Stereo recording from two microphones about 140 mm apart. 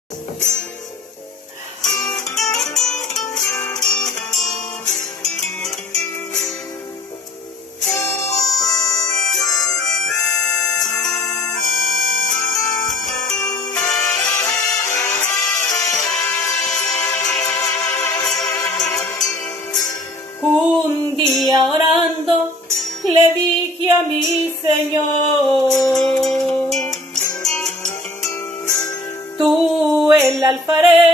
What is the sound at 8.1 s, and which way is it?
Music, 20° left (ahead or behind).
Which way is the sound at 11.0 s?
25° left (ahead or behind).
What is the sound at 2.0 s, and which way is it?
Music, 25° left (ahead or behind).